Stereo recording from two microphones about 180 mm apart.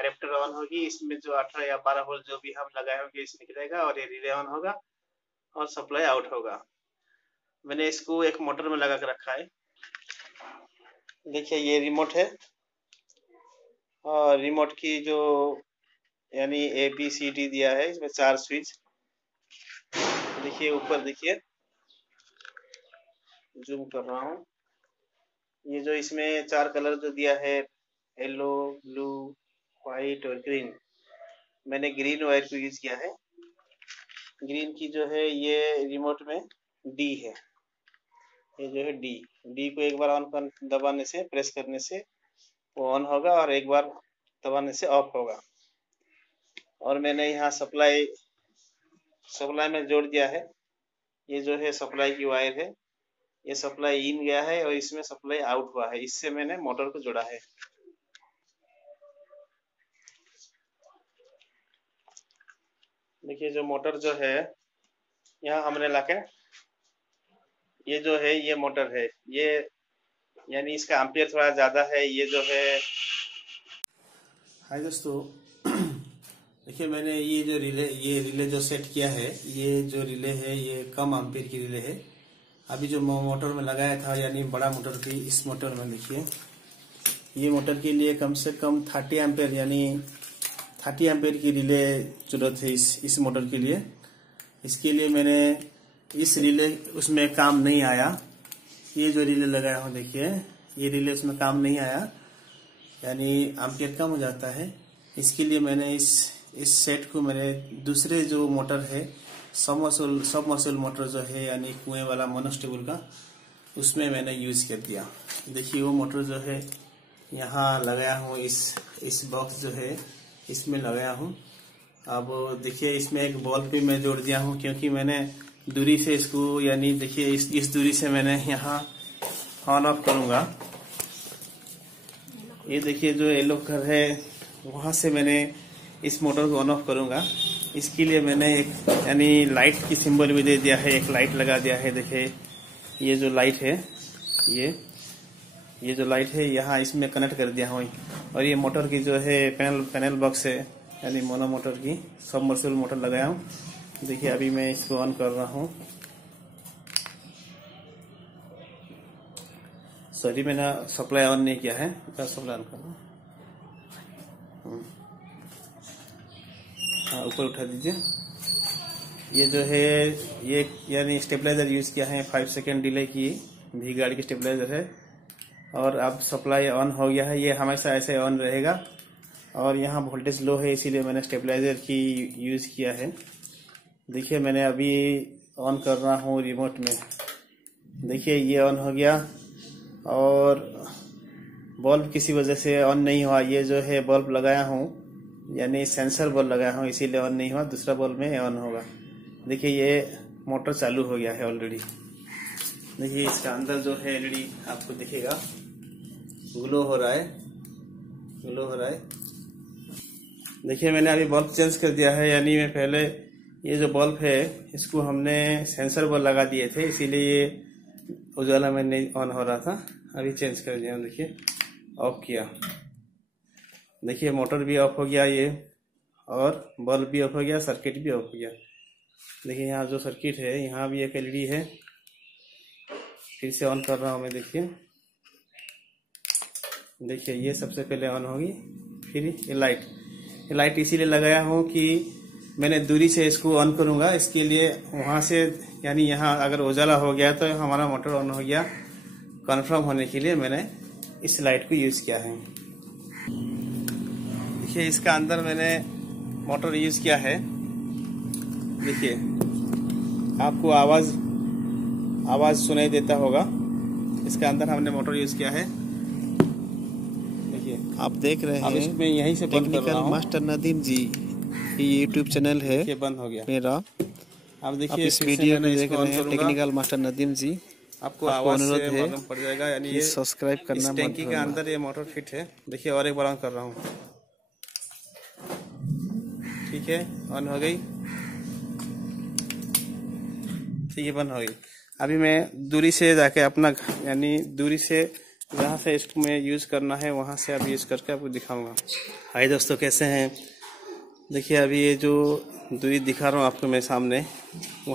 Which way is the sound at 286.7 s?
Centre (ahead or behind).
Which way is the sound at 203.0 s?
15° right (ahead or behind).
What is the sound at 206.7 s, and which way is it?
Speech, 25° right (ahead or behind).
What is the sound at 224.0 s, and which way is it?
Speech, 10° right (ahead or behind).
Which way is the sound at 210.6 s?
10° right (ahead or behind).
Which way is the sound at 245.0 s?
5° right (ahead or behind).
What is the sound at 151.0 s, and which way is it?
Speech, 20° right (ahead or behind).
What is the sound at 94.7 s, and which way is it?
Speech, 25° right (ahead or behind).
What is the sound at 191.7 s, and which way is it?
A man's voice, 5° right (ahead or behind).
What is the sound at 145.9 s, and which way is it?
Speech, 10° right (ahead or behind).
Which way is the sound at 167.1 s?
10° right (ahead or behind).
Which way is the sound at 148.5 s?
15° right (ahead or behind).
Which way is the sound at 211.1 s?
15° right (ahead or behind).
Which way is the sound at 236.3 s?
45° left (ahead or behind).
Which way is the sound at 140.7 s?
10° right (ahead or behind).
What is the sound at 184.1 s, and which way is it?
Speech, 10° right (ahead or behind).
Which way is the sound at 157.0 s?
10° right (ahead or behind).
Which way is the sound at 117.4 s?
20° left (ahead or behind).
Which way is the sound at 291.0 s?
Centre (ahead or behind).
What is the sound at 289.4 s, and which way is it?
Typing, 30° left (ahead or behind).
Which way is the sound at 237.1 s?
10° right (ahead or behind).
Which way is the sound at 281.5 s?
Centre (ahead or behind).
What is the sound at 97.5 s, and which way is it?
A man's voice, 15° right (ahead or behind).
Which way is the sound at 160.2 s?
10° right (ahead or behind).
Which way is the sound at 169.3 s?
15° right (ahead or behind).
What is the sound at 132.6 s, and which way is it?
Speech, 5° right (ahead or behind).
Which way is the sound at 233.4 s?
10° right (ahead or behind).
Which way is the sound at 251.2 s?
10° right (ahead or behind).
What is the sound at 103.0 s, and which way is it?
Speech, 20° right (ahead or behind).